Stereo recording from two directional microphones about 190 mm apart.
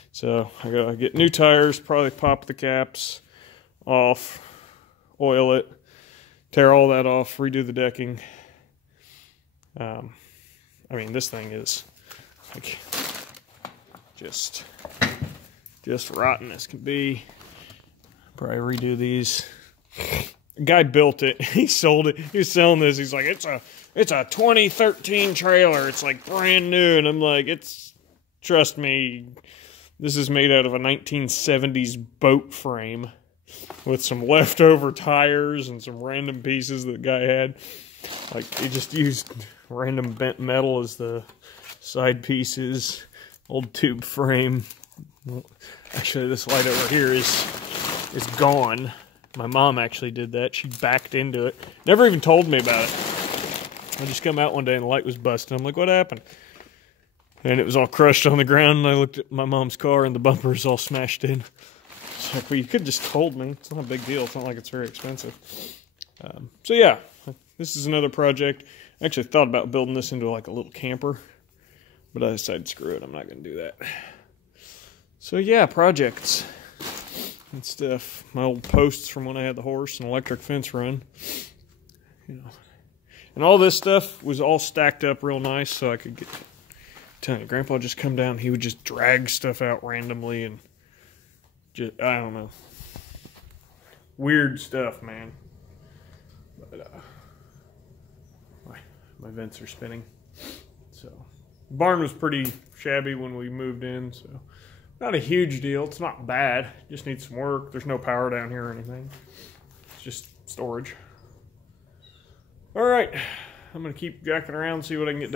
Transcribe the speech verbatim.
So I gotta get new tires, probably pop the caps off, oil it, tear all that off, redo the decking. Um, I mean, this thing is like just, just rotten as can be. Probably redo these. The guy built it. He sold it. He was selling this. He's like, it's a, it's a twenty thirteen trailer. It's like brand new. And I'm like, it's, trust me, this is made out of a nineteen seventies boat frame with some leftover tires and some random pieces that the guy had. Like, he just used random bent metal as the side pieces. Old tube frame. Actually, this light over here is is gone. My mom actually did that. She backed into it. Never even told me about it. I just come out one day and the light was busted. I'm like, what happened? And it was all crushed on the ground, and I looked at my mom's car, and the bumper was all smashed in. It's like, well, you could have just told me. It's not a big deal. It's not like it's very expensive. Um, so, yeah, this is another project. I actually thought about building this into, like, a little camper, but I decided, screw it, I'm not going to do that. So, yeah, projects and stuff. My old posts from when I had the horse and electric fence run. You know. And all this stuff was all stacked up real nice, so I could get... telling you, Grandpa would just come down, he would just drag stuff out randomly and just, I don't know. Weird stuff, man. But, uh, my, my vents are spinning. So, the barn was pretty shabby when we moved in, so not a huge deal. It's not bad. Just needs some work. There's no power down here or anything. It's just storage. All right. I'm going to keep jacking around, see what I can get done.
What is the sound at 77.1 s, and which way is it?
Speech, 45° left (ahead or behind).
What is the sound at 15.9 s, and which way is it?
Speech, 40° left (ahead or behind).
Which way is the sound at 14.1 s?
20° left (ahead or behind).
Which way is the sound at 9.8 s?
40° left (ahead or behind).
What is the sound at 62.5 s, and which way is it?
Speech, 35° left (ahead or behind).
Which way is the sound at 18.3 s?
30° left (ahead or behind).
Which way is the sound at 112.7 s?
5° left (ahead or behind).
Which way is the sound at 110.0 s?
5° left (ahead or behind).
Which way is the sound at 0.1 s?
35° left (ahead or behind).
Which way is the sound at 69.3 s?
35° left (ahead or behind).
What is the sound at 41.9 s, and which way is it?
Speech, 20° left (ahead or behind).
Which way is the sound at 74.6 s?
45° left (ahead or behind).